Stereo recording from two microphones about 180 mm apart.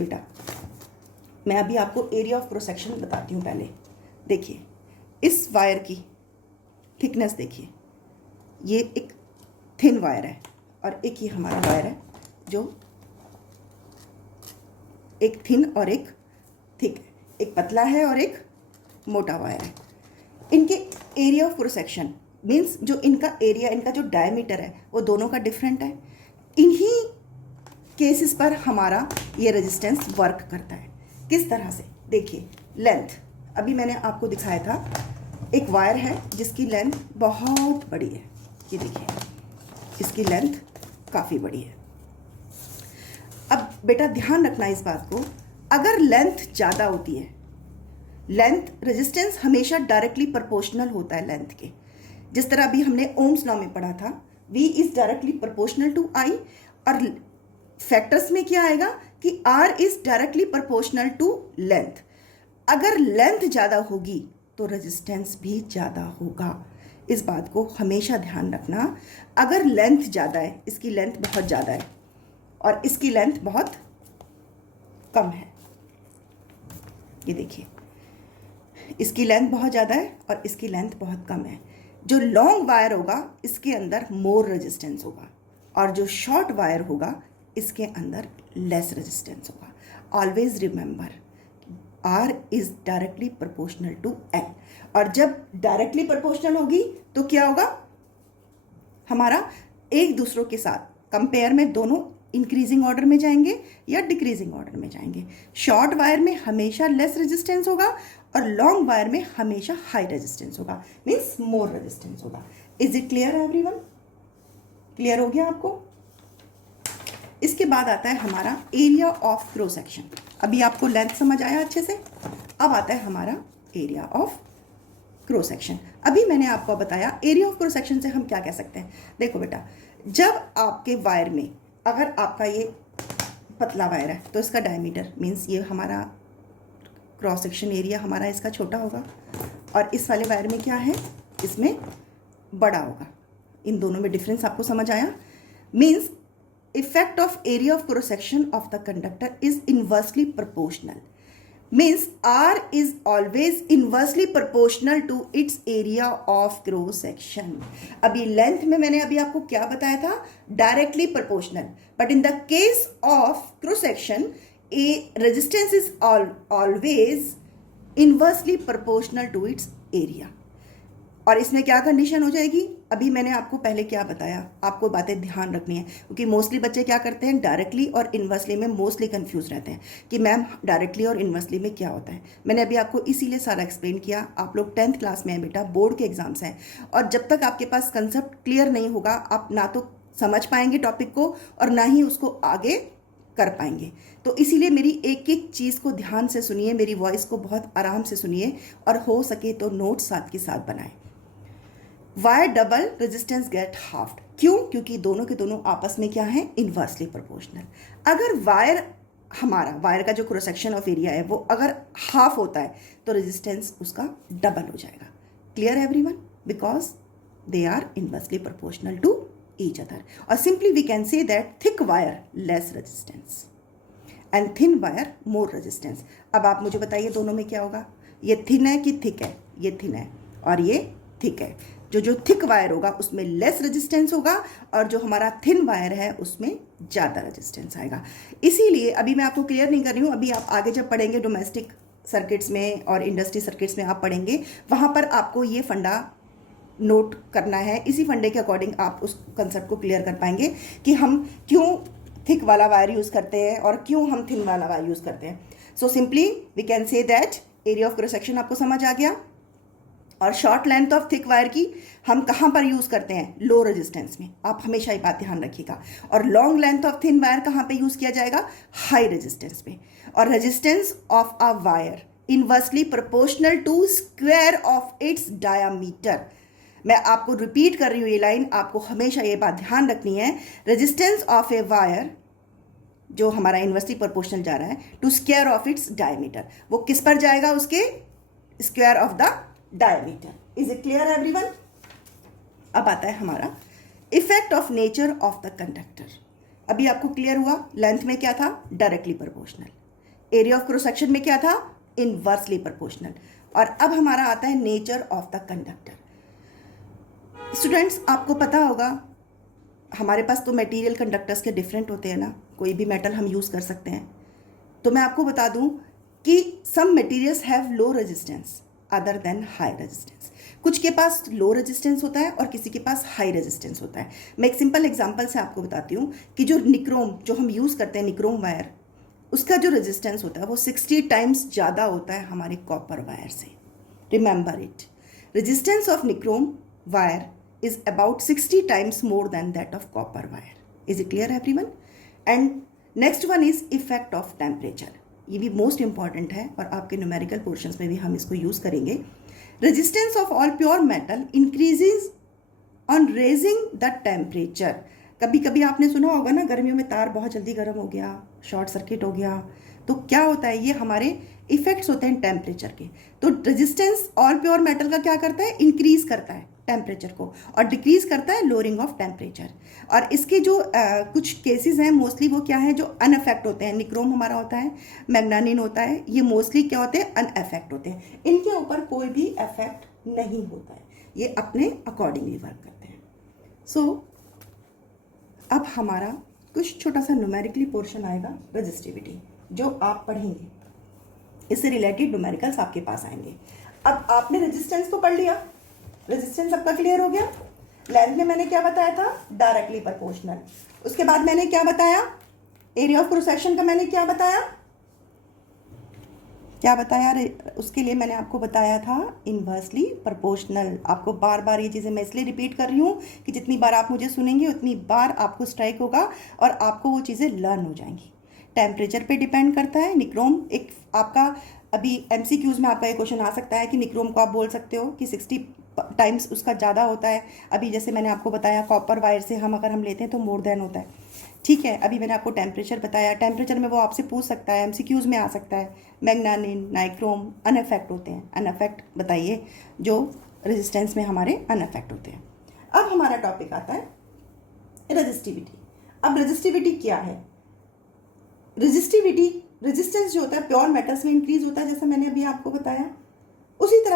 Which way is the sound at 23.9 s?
55° left (ahead or behind).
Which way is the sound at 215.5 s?
55° left (ahead or behind).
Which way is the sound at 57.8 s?
55° left (ahead or behind).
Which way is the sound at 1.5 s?
55° left (ahead or behind).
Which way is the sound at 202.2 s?
55° left (ahead or behind).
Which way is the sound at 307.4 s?
50° left (ahead or behind).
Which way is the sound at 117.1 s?
50° left (ahead or behind).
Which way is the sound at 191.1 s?
50° left (ahead or behind).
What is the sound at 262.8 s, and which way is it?
Speech, 50° left (ahead or behind).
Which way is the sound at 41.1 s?
50° left (ahead or behind).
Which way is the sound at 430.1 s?
50° left (ahead or behind).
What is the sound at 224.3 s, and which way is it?
A woman's voice, 55° left (ahead or behind).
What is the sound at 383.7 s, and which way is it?
A woman's voice, 50° left (ahead or behind).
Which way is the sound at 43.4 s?
55° left (ahead or behind).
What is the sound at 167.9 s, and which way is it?
A woman's voice, 55° left (ahead or behind).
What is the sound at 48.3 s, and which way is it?
A woman's voice, 55° left (ahead or behind).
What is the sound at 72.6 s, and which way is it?
A woman's voice, 55° left (ahead or behind).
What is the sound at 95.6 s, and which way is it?
A woman's voice, 55° left (ahead or behind).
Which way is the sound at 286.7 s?
50° left (ahead or behind).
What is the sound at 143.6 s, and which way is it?
A woman's voice, 50° left (ahead or behind).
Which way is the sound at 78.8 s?
50° left (ahead or behind).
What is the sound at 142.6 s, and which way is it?
A woman's voice, 50° left (ahead or behind).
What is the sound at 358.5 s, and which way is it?
A woman's voice, 55° left (ahead or behind).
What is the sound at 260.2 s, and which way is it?
A woman's voice, 55° left (ahead or behind).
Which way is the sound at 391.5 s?
55° left (ahead or behind).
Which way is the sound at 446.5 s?
60° left (ahead or behind).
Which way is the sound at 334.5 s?
50° left (ahead or behind).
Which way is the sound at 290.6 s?
60° left (ahead or behind).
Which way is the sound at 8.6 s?
45° left (ahead or behind).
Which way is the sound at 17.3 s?
55° left (ahead or behind).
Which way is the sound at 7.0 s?
45° left (ahead or behind).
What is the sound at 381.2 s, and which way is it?
Speech, 55° left (ahead or behind).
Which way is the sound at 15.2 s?
50° left (ahead or behind).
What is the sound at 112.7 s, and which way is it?
A woman's voice, 60° left (ahead or behind).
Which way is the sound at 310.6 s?
50° left (ahead or behind).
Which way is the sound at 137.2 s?
50° left (ahead or behind).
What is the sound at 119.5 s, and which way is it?
A woman's voice, 50° left (ahead or behind).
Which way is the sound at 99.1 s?
55° left (ahead or behind).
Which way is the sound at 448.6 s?
60° left (ahead or behind).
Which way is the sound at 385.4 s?
50° left (ahead or behind).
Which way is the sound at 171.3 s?
55° left (ahead or behind).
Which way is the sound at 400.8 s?
55° left (ahead or behind).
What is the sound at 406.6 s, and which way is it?
A woman's voice, 45° left (ahead or behind).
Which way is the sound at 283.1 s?
50° left (ahead or behind).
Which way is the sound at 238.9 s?
50° left (ahead or behind).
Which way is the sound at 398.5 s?
60° left (ahead or behind).